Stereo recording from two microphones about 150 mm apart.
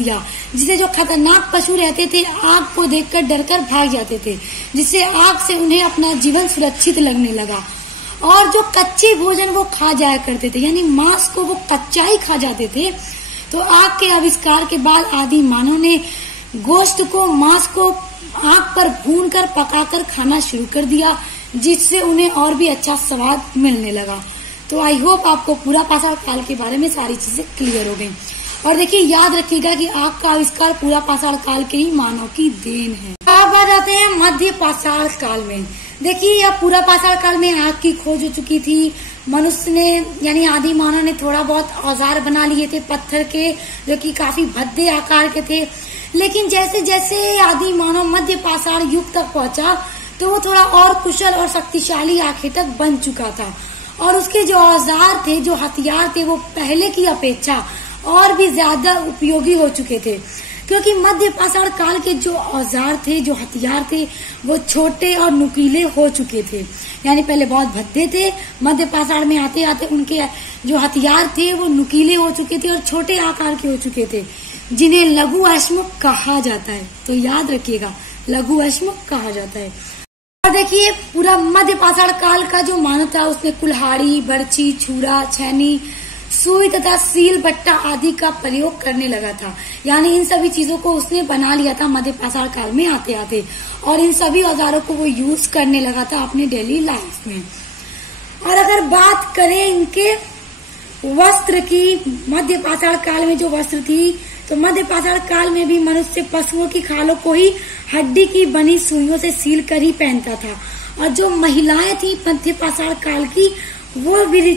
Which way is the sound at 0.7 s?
50° left (ahead or behind).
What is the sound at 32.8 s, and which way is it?
A woman's voice, 60° left (ahead or behind).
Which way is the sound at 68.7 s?
65° left (ahead or behind).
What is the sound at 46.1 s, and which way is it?
A woman's voice, 60° left (ahead or behind).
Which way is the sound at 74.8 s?
60° left (ahead or behind).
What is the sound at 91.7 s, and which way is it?
A woman's voice, 55° left (ahead or behind).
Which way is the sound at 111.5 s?
70° left (ahead or behind).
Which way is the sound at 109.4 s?
80° left.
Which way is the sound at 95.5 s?
60° left (ahead or behind).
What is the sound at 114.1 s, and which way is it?
Speech, 75° left (ahead or behind).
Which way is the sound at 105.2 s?
70° left (ahead or behind).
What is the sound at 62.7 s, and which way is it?
A woman's voice, 65° left (ahead or behind).